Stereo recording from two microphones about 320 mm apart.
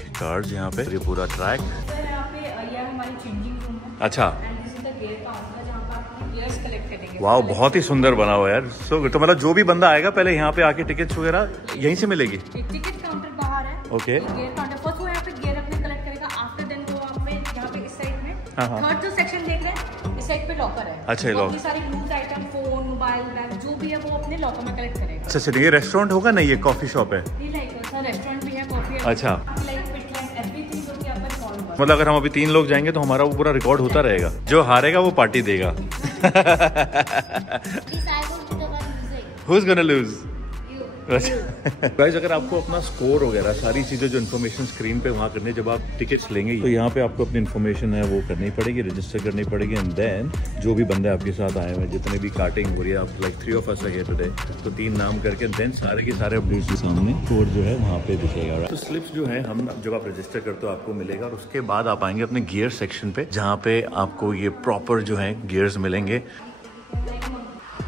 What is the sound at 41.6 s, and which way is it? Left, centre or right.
A man's voice, centre.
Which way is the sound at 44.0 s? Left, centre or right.
Centre.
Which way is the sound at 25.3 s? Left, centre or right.
Centre.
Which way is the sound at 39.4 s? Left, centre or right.
Centre.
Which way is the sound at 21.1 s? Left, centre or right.
Centre.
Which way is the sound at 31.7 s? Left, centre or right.
Centre.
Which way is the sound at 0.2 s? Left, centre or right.
Centre.